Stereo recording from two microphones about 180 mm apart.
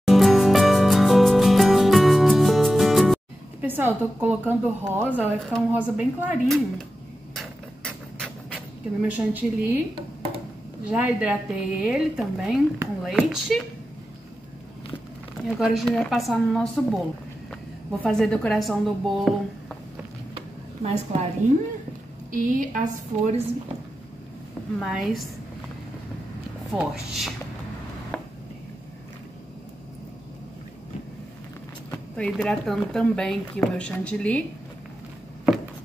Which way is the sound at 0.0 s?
Centre (ahead or behind).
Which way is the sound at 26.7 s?
Centre (ahead or behind).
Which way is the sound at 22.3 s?
50° right (ahead or behind).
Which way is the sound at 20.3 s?
35° right (ahead or behind).